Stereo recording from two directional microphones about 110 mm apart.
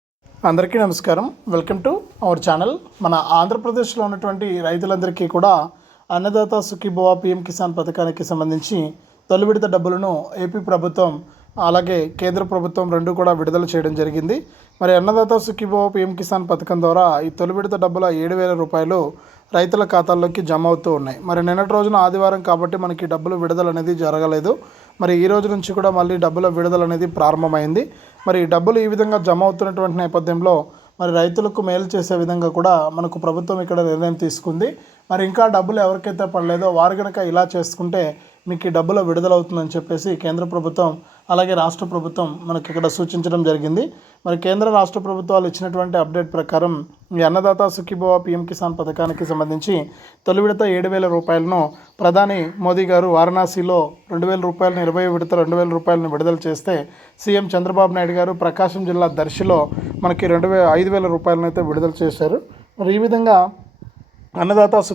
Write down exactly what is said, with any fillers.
అందరికీ నమస్కారం. Welcome to our channel. మన ఆంధ్రప్రదేశ్లో ఉన్నటువంటి రైతులందరికీ కూడా అన్నదాత సుఖీభవ పీఎం కిసాన్ పథకానికి సంబంధించి తొలి విడత డబ్బులను ఏపీ ప్రభుత్వం అలాగే కేంద్ర ప్రభుత్వం రెండు కూడా విడుదల చేయడం జరిగింది. మరి అన్నదాత సుఖీభవ పీఎం కిసాన్ పథకం ద్వారా ఈ తొలి విడత డబ్బుల ఏడు వేల రూపాయలు రైతుల ఖాతాల్లోకి జమ అవుతూ ఉన్నాయి. మరి నిన్నటి రోజున ఆదివారం కాబట్టి మనకి డబ్బులు విడుదల అనేది జరగలేదు. మరి ఈ రోజు నుంచి కూడా మళ్ళీ డబ్బుల విడుదల అనేది ప్రారంభమైంది. మరి డబ్బులు ఈ విధంగా జమ అవుతున్నటువంటి నేపథ్యంలో మరి రైతులకు మేలు చేసే విధంగా కూడా మనకు ప్రభుత్వం ఇక్కడ నిర్ణయం తీసుకుంది. మరి ఇంకా డబ్బులు ఎవరికైతే పడలేదో వారు కనుక ఇలా చేసుకుంటే మీకు ఈ డబ్బులు విడుదల అవుతుందని చెప్పేసి కేంద్ర ప్రభుత్వం అలాగే రాష్ట్ర ప్రభుత్వం మనకి ఇక్కడ సూచించడం జరిగింది. మరి కేంద్ర రాష్ట్ర ప్రభుత్వాలు ఇచ్చినటువంటి అప్డేట్ ప్రకారం ఈ అన్నదాత సుఖీభవ పీఎం కిసాన్ పథకానికి సంబంధించి తొలి విడత ఏడు వేల రూపాయలను ప్రధాని మోదీ గారు వారణాసిలో రెండు వేల రూపాయలను ఇరవై విడత రెండు వేల రూపాయలను విడుదల చేస్తే సీఎం చంద్రబాబు నాయుడు గారు ప్రకాశం జిల్లా దర్శిలో మనకి రెండు వే ఐదు వేల రూపాయలను అయితే విడుదల చేశారు. మరి ఈ విధంగా అన్నదాత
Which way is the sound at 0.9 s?
30° left (ahead or behind).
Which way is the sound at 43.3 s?
25° left (ahead or behind).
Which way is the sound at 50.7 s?
10° left (ahead or behind).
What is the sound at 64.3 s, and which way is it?
A man's voice, 5° right (ahead or behind).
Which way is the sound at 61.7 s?
40° right (ahead or behind).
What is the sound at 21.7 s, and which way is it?
A man's voice, 10° left (ahead or behind).